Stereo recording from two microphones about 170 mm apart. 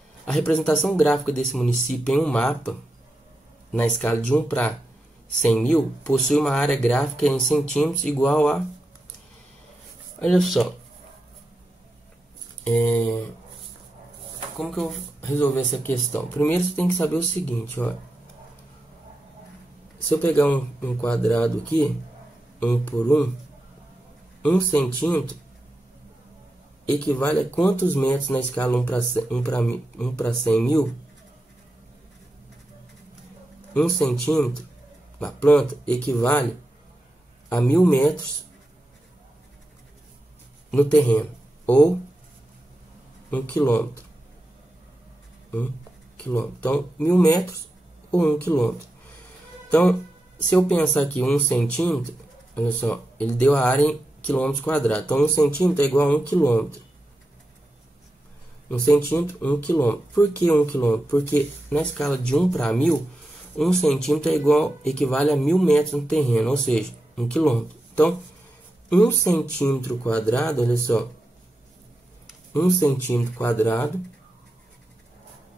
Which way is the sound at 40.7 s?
10° left (ahead or behind).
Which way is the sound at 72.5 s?
15° left (ahead or behind).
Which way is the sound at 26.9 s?
10° left (ahead or behind).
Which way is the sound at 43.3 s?
10° left (ahead or behind).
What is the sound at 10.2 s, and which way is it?
Speech, centre (ahead or behind).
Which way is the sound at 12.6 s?
10° left (ahead or behind).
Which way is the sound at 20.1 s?
10° left (ahead or behind).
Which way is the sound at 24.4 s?
10° left (ahead or behind).